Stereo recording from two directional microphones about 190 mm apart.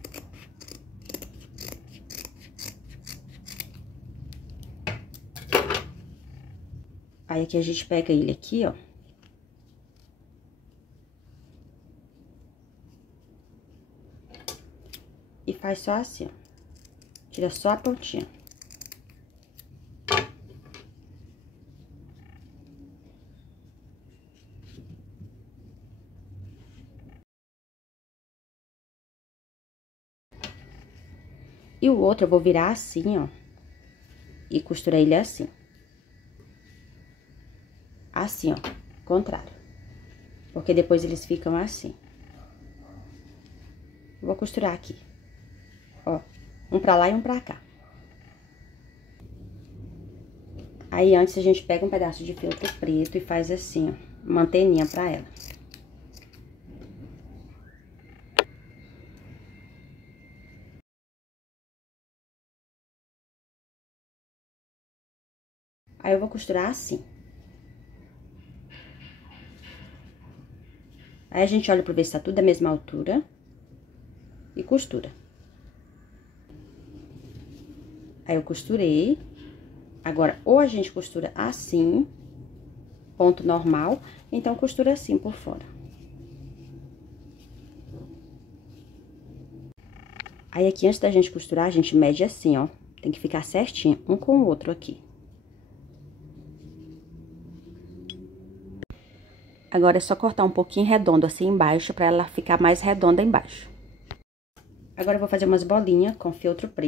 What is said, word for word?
Aí, aqui a gente pega ele aqui, ó. E faz só assim, ó. Tira só a pontinha. E o outro eu vou virar assim, ó. E costurar ele assim. Assim, ó, contrário. Porque depois eles ficam assim. Vou costurar aqui. Ó, um pra lá e um pra cá. Aí, antes, a gente pega um pedaço de feltro preto e faz assim, ó, uma anteninha pra ela. Aí, eu vou costurar assim. Aí, a gente olha pra ver se tá tudo da mesma altura. E costura. Aí, eu costurei. Agora, ou a gente costura assim, ponto normal, então costura assim por fora. Aí, aqui, antes da gente costurar, a gente mede assim, ó. Tem que ficar certinho, um com o outro aqui. Agora, é só cortar um pouquinho redondo assim embaixo, pra ela ficar mais redonda embaixo. Agora, eu vou fazer umas bolinhas com feltro preto.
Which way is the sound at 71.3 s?
40° left (ahead or behind).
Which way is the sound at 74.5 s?
40° left (ahead or behind).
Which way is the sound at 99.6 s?
30° right (ahead or behind).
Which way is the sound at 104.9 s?
40° left (ahead or behind).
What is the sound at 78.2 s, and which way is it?
Speech, 35° left (ahead or behind).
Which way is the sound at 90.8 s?
30° left (ahead or behind).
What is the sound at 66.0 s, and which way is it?
Speech, 40° left (ahead or behind).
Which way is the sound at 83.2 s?
35° left (ahead or behind).